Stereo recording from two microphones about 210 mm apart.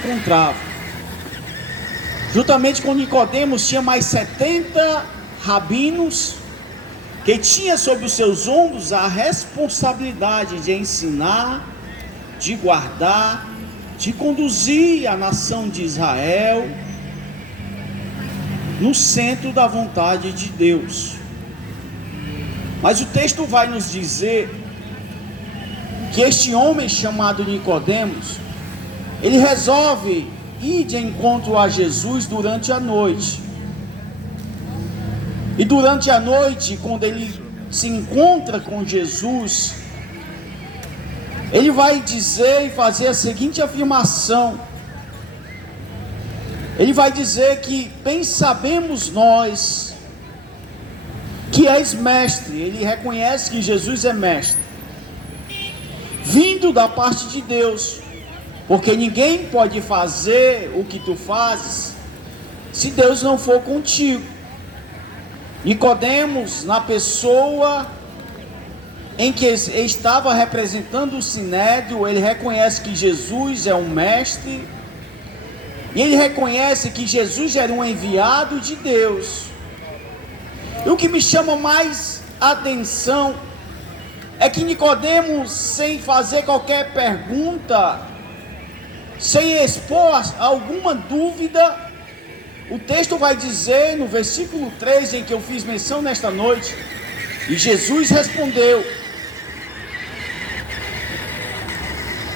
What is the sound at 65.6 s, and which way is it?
A woman's voice, 25° right (ahead or behind).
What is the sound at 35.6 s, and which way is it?
Speech, 25° right (ahead or behind).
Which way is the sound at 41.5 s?
25° right (ahead or behind).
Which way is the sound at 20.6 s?
35° right (ahead or behind).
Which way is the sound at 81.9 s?
25° right (ahead or behind).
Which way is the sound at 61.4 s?
25° right (ahead or behind).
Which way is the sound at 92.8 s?
25° right (ahead or behind).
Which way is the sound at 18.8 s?
35° right (ahead or behind).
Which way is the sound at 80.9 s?
25° right (ahead or behind).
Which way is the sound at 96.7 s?
55° right (ahead or behind).